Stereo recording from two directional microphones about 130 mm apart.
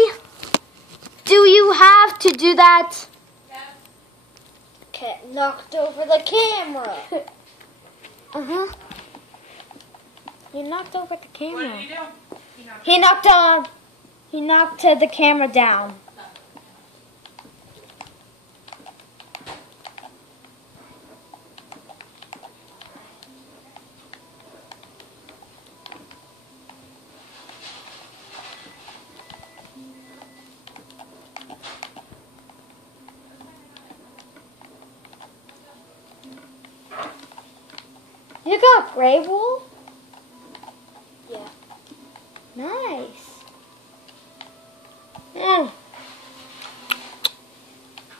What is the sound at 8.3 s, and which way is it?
Speech, 15° left (ahead or behind).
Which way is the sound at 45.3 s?
55° left (ahead or behind).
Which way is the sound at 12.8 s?
55° left (ahead or behind).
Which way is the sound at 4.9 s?
30° left (ahead or behind).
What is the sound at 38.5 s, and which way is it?
A child's voice, 55° left (ahead or behind).